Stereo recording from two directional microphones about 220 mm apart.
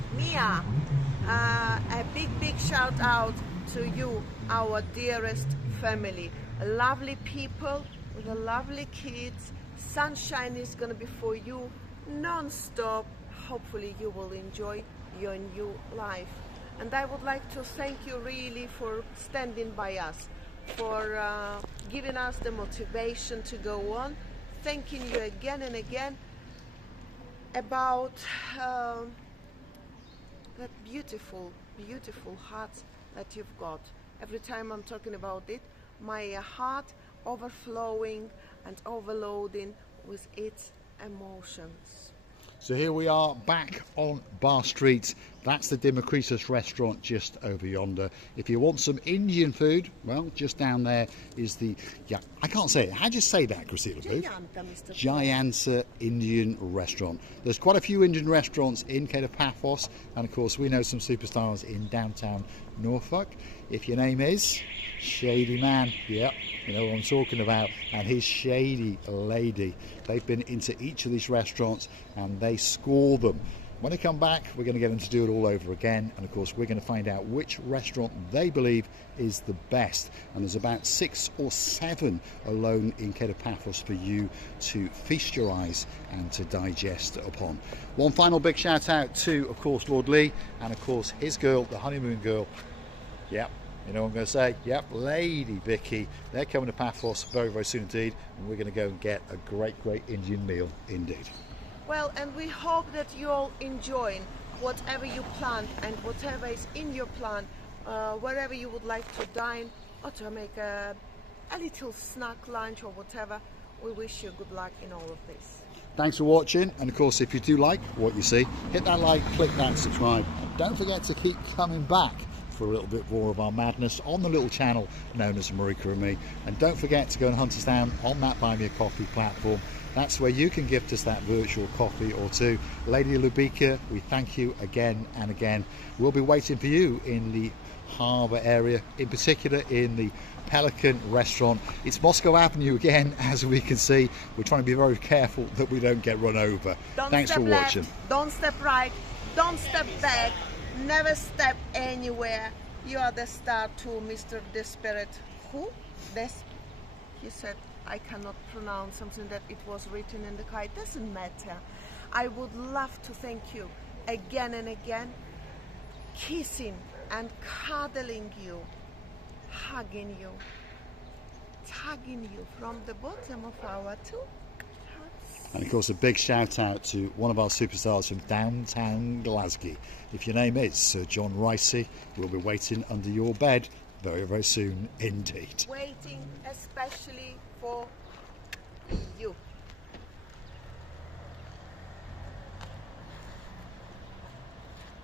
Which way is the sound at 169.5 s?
5° right (ahead or behind).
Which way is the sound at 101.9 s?
5° right (ahead or behind).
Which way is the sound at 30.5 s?
Centre (ahead or behind).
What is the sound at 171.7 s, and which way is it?
Speech, centre (ahead or behind).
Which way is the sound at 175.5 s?
40° left (ahead or behind).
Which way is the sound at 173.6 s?
5° right (ahead or behind).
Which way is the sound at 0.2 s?
10° right (ahead or behind).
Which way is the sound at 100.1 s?
55° left (ahead or behind).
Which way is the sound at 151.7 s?
Centre (ahead or behind).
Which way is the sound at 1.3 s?
10° right (ahead or behind).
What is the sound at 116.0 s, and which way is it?
Speech, 20° left (ahead or behind).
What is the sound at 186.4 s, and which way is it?
A woman's voice, 5° right (ahead or behind).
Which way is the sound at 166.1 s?
5° right (ahead or behind).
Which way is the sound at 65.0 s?
40° left (ahead or behind).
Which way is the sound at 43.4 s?
40° left (ahead or behind).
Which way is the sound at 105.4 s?
5° right (ahead or behind).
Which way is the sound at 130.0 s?
40° left (ahead or behind).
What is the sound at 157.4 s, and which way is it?
A woman's voice, 5° right (ahead or behind).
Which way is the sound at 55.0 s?
35° left (ahead or behind).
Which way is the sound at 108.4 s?
Centre (ahead or behind).